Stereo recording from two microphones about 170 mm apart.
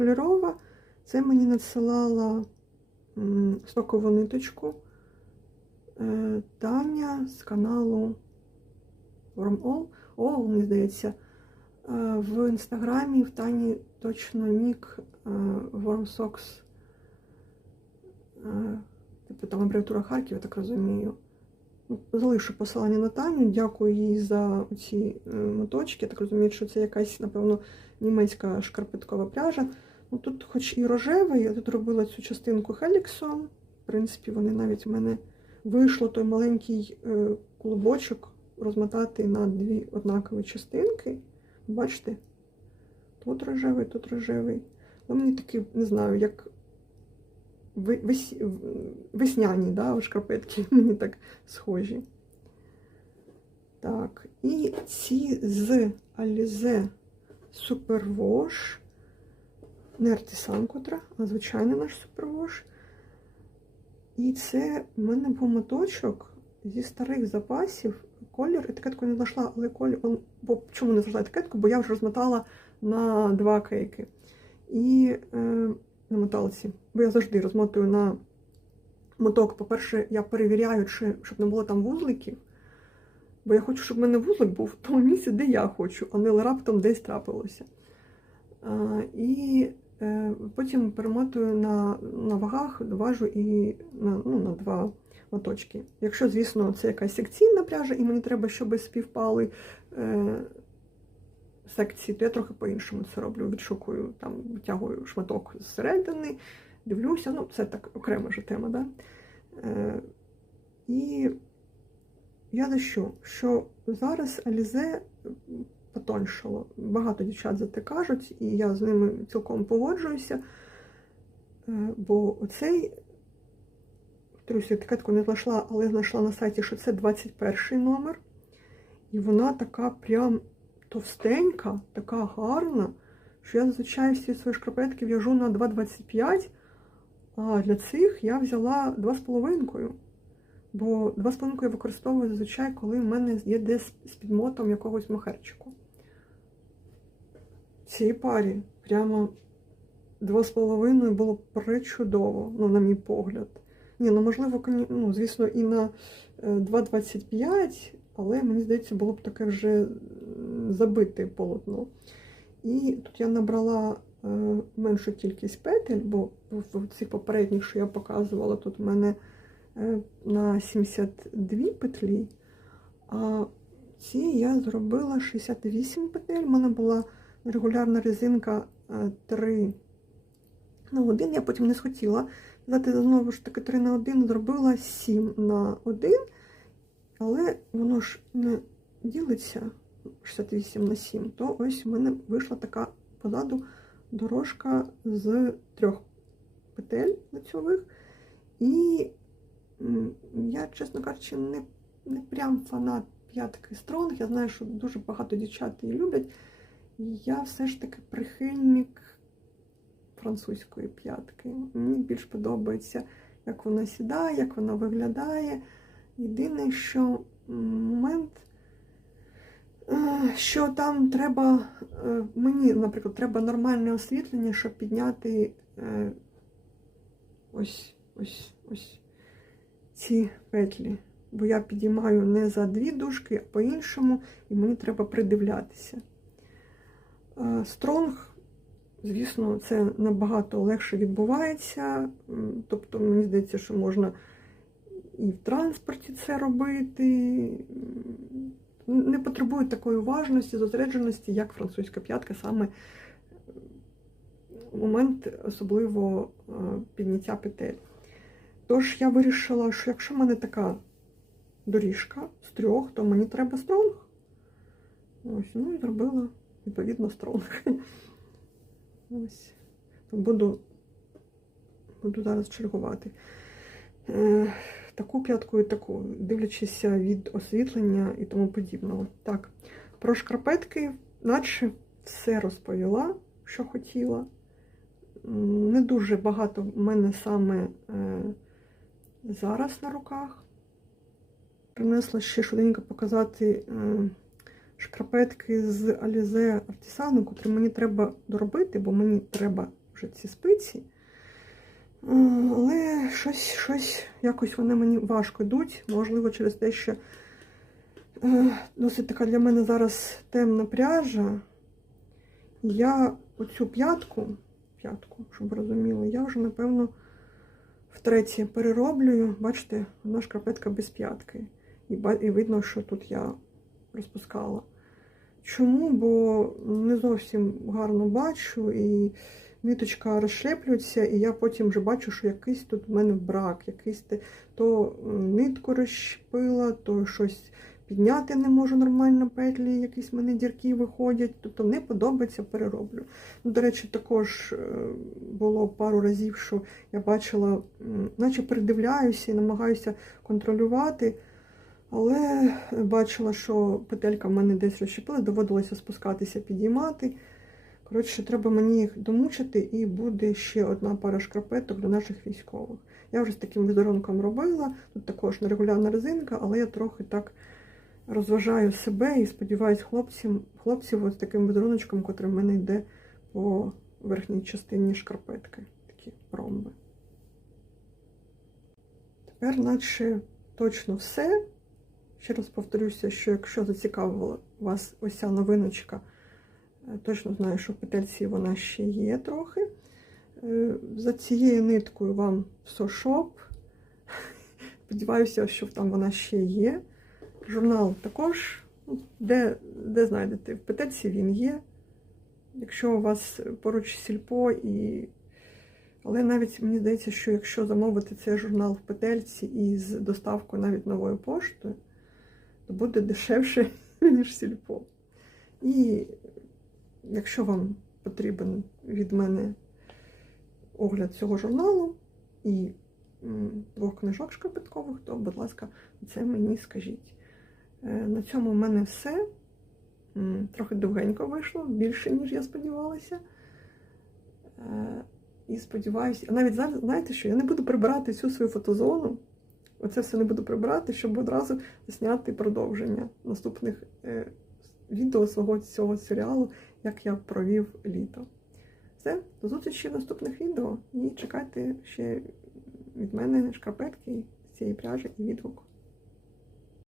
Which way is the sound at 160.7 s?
25° right (ahead or behind).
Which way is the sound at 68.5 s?
15° right (ahead or behind).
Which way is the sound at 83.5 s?
15° right (ahead or behind).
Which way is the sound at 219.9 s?
20° right (ahead or behind).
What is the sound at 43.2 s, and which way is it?
Speech, 25° right (ahead or behind).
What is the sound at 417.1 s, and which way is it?
Speech, 20° right (ahead or behind).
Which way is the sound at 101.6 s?
10° right (ahead or behind).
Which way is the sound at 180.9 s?
20° right (ahead or behind).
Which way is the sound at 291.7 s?
20° right (ahead or behind).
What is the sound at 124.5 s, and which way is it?
Speech, 15° right (ahead or behind).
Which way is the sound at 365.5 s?
20° right (ahead or behind).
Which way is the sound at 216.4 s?
20° right (ahead or behind).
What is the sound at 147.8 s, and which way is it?
Speech, 15° right (ahead or behind).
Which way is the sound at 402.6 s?
10° right (ahead or behind).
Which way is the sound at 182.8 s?
20° right (ahead or behind).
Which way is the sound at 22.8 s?
20° right (ahead or behind).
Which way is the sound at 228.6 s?
25° right (ahead or behind).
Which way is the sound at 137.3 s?
10° right (ahead or behind).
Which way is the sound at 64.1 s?
20° right (ahead or behind).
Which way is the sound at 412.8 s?
15° right (ahead or behind).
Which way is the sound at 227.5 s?
30° right (ahead or behind).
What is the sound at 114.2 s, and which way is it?
Speech, 15° right (ahead or behind).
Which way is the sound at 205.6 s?
25° right (ahead or behind).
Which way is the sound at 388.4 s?
10° right (ahead or behind).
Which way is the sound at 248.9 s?
10° right (ahead or behind).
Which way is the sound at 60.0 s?
25° right (ahead or behind).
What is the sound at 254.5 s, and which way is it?
Speech, 10° right (ahead or behind).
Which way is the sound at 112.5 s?
15° right (ahead or behind).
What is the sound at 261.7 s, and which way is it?
Speech, 15° right (ahead or behind).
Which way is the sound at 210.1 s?
15° right (ahead or behind).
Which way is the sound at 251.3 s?
Centre (ahead or behind).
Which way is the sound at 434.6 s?
15° right (ahead or behind).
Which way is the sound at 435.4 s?
20° right (ahead or behind).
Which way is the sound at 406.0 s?
10° right (ahead or behind).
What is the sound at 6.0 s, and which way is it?
Speech, 20° right (ahead or behind).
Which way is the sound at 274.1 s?
10° right (ahead or behind).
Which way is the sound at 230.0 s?
15° right (ahead or behind).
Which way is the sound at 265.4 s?
15° right (ahead or behind).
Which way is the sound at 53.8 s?
20° right (ahead or behind).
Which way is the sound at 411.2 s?
20° right (ahead or behind).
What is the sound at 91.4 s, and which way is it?
Speech, 15° right (ahead or behind).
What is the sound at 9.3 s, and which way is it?
Speech, 20° right (ahead or behind).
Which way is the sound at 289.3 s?
10° right (ahead or behind).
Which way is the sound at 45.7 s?
25° right (ahead or behind).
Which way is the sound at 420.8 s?
20° right (ahead or behind).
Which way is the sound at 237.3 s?
20° right (ahead or behind).